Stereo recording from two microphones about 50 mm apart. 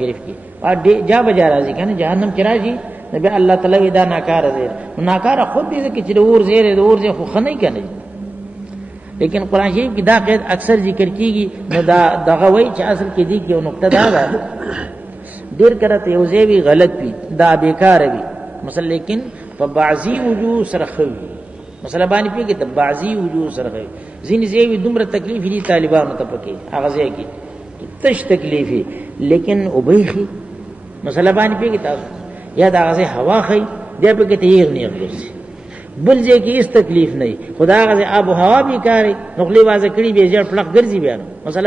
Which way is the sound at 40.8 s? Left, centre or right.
Right.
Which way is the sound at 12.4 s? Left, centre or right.
Right.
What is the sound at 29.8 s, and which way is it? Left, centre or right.
A man's voice, right.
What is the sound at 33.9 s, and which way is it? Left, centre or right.
A man's voice, right.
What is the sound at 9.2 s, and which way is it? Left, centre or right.
A man's voice, centre.